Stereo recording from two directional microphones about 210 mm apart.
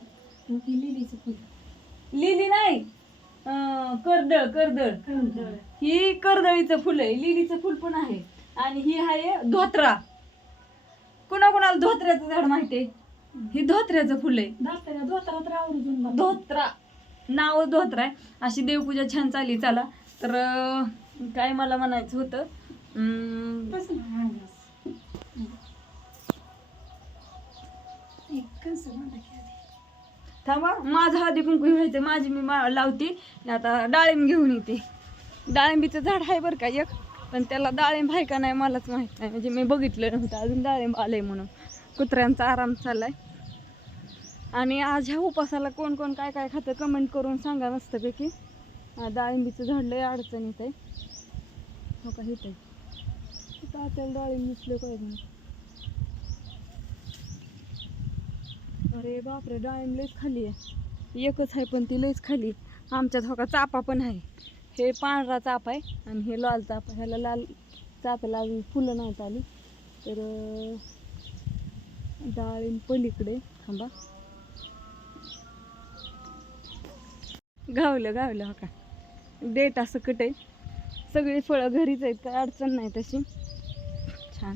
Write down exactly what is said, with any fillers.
Lily नाही, कर्दळ कर्दळ ही कर्दळीचं फुल आहे. लिलीचं फुल पण आहे. आणि ही आहे धोत्रा. कोणाकोणाला धोत्र्याचं झाड माहितीये? ही धोत्र्याचं फुल आहे. धोत्रा नाव धोत्रा आहे. अशी देवपूजा छान चालली. चला तर काय मला म्हणायचं होतं, थांबा माझं हळदी कुंकू व्हायचं, माझी मी लावते. आता डाळिंब घेऊन येते. डाळिंबीचं झाड आहे बरं का एक, पण त्याला डाळिंब आहे का नाही मलाच माहित नाही. म्हणजे मी बघितलं नव्हतं अजून डाळिंब आलंय म्हणून. कुत्र्यांचा आराम चाललाय. आणि आज ह्या उपासाला कोण कोण काय काय खातं कमेंट करून सांगा मस्तपैकी. डाळिंबीचं झाड लय अडचणीत आहे. हो का हित आहे आपल्याला डाळिंब दिसलं काय नाही. अरे बापरे डाळिंब लयच खाली आहे. एकच आहे पण ती लयच खाली. आमच्यात हो का चापा पण आहे. हे पांढरा चाप आहे आणि हे लाल चाप. ह्याला लाल चाप्याला अजून फुलं नाहीत आली. तर डाळिंब पलीकडे. थांबा गावलं गावलं हो का. देठ असं कट आहे. सगळी फळं घरीच आहेत, काय अडचण नाही तशी. छान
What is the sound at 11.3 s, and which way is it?
A woman's voice, 5° left (ahead or behind).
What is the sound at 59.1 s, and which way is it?
A woman's voice, 40° left (ahead or behind).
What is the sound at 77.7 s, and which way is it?
Speech, 5° right (ahead or behind).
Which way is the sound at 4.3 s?
Centre (ahead or behind).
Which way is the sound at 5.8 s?
5° left (ahead or behind).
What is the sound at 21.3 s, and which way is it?
A woman's voice, 5° right (ahead or behind).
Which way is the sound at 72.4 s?
15° left (ahead or behind).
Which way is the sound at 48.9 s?
15° left (ahead or behind).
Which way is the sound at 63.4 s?
5° left (ahead or behind).